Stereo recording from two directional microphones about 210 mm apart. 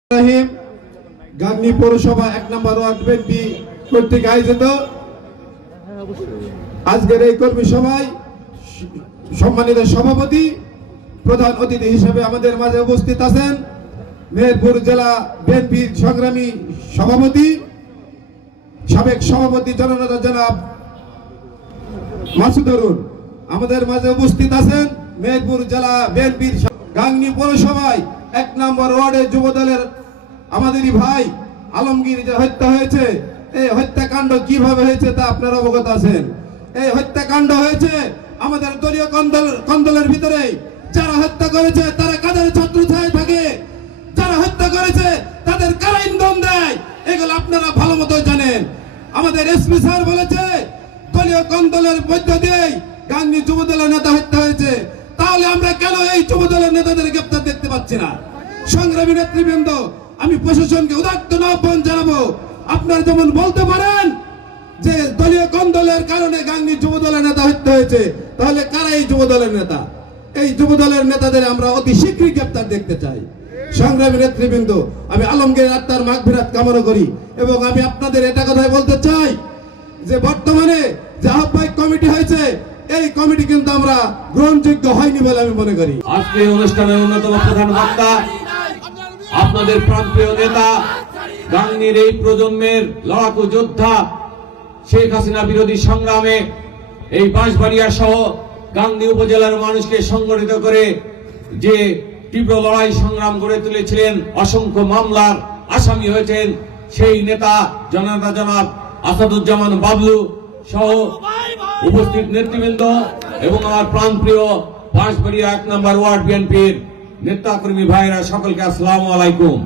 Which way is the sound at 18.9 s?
60° right (ahead or behind).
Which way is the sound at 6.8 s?
60° right (ahead or behind).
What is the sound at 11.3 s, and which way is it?
A man's voice, 60° right (ahead or behind).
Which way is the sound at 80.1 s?
65° right (ahead or behind).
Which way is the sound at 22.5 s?
60° right (ahead or behind).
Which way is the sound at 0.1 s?
60° right (ahead or behind).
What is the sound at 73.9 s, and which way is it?
A man's voice, 65° right (ahead or behind).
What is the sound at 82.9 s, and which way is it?
A man's voice, 65° right (ahead or behind).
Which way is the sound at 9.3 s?
60° right (ahead or behind).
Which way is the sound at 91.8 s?
55° right (ahead or behind).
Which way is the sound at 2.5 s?
60° right (ahead or behind).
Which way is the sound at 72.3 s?
65° right (ahead or behind).